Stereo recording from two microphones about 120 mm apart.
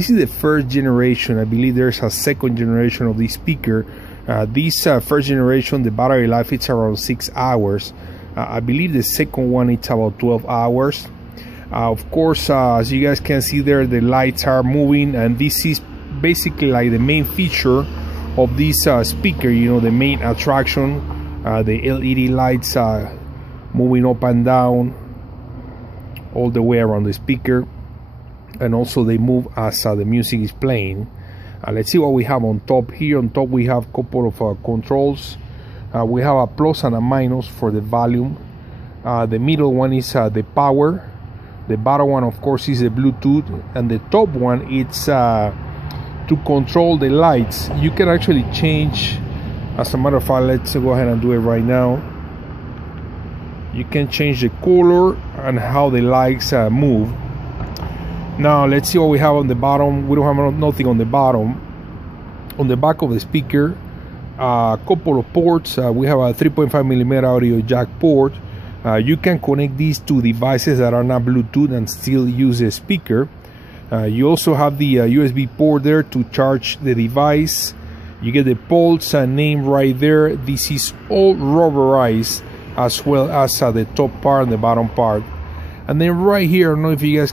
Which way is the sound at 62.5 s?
30° right (ahead or behind).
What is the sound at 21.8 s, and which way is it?
Speech, 20° right (ahead or behind).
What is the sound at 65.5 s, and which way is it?
Speech, 25° right (ahead or behind).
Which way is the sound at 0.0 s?
20° right (ahead or behind).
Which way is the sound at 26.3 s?
25° right (ahead or behind).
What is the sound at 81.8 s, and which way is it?
Speech, 10° right (ahead or behind).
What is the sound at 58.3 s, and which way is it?
Speech, 25° right (ahead or behind).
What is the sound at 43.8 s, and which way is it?
Speech, 20° right (ahead or behind).